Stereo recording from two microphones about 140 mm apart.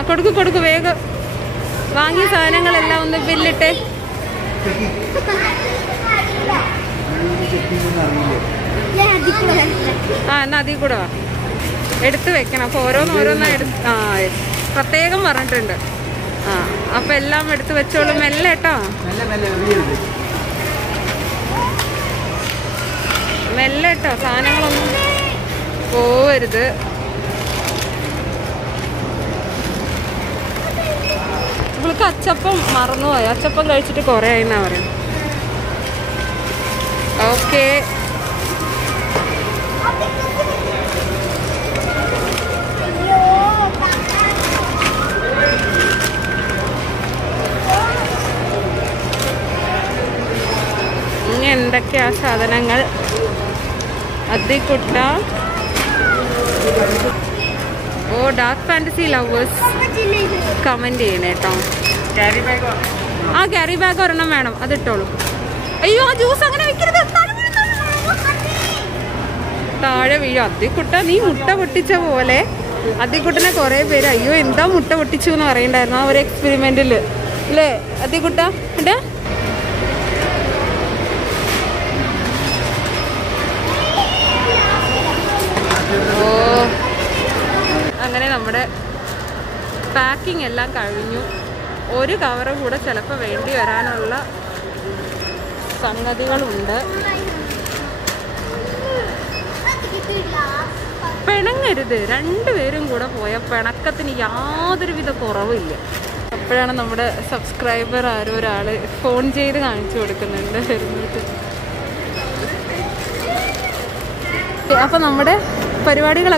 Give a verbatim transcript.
കൊടുക്ക് കൊടുക്ക് വേഗം വാങ്ങിയ സാധനങ്ങളെല്ലാം ഒന്ന് ബില്ലിട്ടെ. ആ എന്നാ അതിൽ കൂടെ വാ, എടുത്ത് വെക്കണം. അപ്പോൾ ഓരോന്ന് ഓരോന്നാ എടുത്ത് ആ പ്രത്യേകം പറഞ്ഞിട്ടുണ്ട്. ആ അപ്പം എല്ലാം എടുത്ത് വെച്ചോളൂ മെല്ലെ കേട്ടോ, മെല്ലെ കേട്ടോ, സാധനങ്ങളൊന്നും പോവരുത്. ഇവൾക്ക് അച്ചപ്പം മറന്നുപോയി, അച്ചപ്പം കഴിച്ചിട്ട് കുറേ ആയിന്നാ പറയും. ഓക്കെ ഇനി എന്തൊക്കെയാ സാധനങ്ങൾ? അതിക്കുട്ട, ഓ ഡാർക്ക് ഫാന്റസി ലവേഴ്സ് കമന്റ് ചെയ്യണേ കേട്ടോ. ആ ക്യാരി ബാഗ് ഒരെണ്ണം വേണം, അതിട്ടോളൂ. അയ്യോ ആ ജ്യൂസ് അങ്ങനെ വെക്കരുത്, താഴെ വീഴും. അതിക്കുട്ട നീ മുട്ട പൊട്ടിച്ച പോലെ. അതിക്കുട്ടനെ കുറെ പേര് അയ്യോ എന്താ മുട്ട പൊട്ടിച്ചു എന്ന് പറയണ്ടായിരുന്നു ആ ഒരു എക്സ്പെരിമെന്റില് അല്ലേ അതിക്കുട്ട? ഉണ്ട് ഓ അങ്ങനെ നമ്മുടെ പാക്കിംഗ് എല്ലാം കഴിഞ്ഞു. ഒരു കവറ് കൂടെ ചിലപ്പോൾ വേണ്ടി വരാനുള്ള സംഗതികളുണ്ട്. പിണങ്ങരുത്, രണ്ടുപേരും കൂടെ പോയ പിണക്കത്തിന് യാതൊരുവിധ കുറവില്ല. അപ്പോഴാണ് നമ്മുടെ സബ്സ്ക്രൈബർ ആരോ ഒരാൾ ഫോൺ ചെയ്ത് കാണിച്ചു കൊടുക്കുന്നുണ്ട് വരുന്നിട്ട്. അപ്പം നമ്മുടെ പരിപാടികളൊക്കെ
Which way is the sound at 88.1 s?
5° left (ahead or behind).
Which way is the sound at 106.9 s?
5° left (ahead or behind).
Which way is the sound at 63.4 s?
Centre (ahead or behind).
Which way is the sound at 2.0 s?
10° left (ahead or behind).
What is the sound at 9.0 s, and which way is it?
Speech, 35° right (ahead or behind).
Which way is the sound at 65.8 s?
5° right (ahead or behind).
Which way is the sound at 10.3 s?
10° left (ahead or behind).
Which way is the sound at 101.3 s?
10° left (ahead or behind).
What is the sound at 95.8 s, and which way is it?
Speech, 35° left (ahead or behind).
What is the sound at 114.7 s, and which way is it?
Speech, 20° left (ahead or behind).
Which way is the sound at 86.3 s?
Centre (ahead or behind).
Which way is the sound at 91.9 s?
10° left (ahead or behind).